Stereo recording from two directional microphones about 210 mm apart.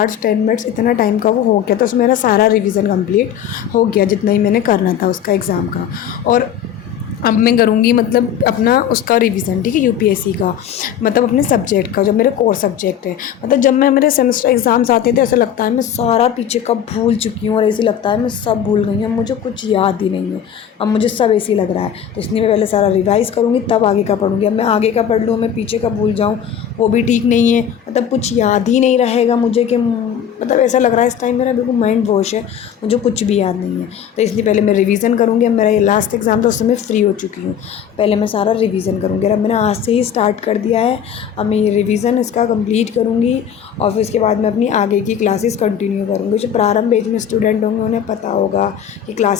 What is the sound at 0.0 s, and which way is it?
A woman's voice, 40° left (ahead or behind).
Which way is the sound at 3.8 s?
40° left (ahead or behind).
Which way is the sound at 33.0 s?
30° left (ahead or behind).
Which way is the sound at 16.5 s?
30° left (ahead or behind).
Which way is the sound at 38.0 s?
25° left (ahead or behind).